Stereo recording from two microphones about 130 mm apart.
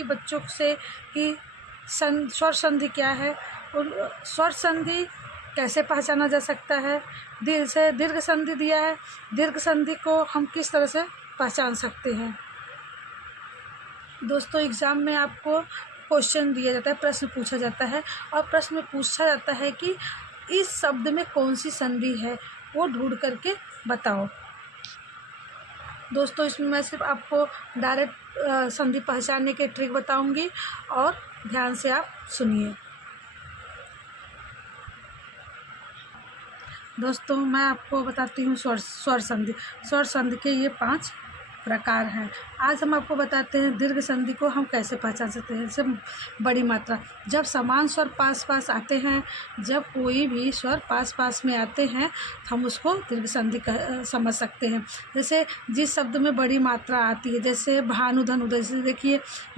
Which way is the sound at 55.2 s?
65° right (ahead or behind).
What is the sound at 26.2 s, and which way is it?
A woman's voice, 15° right (ahead or behind).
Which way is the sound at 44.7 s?
50° right (ahead or behind).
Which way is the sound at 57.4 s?
65° right (ahead or behind).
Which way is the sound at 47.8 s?
60° right (ahead or behind).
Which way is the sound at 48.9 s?
50° right (ahead or behind).